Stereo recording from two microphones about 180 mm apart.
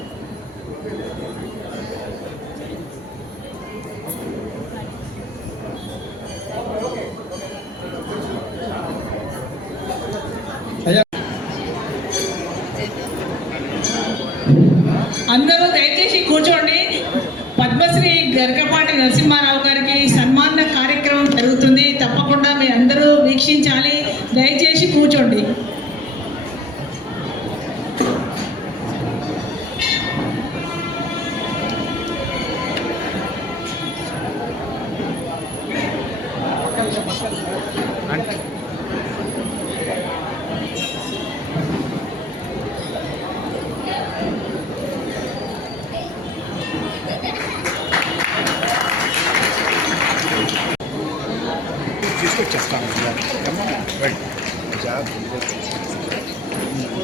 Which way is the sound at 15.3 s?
80° right.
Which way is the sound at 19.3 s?
85° right.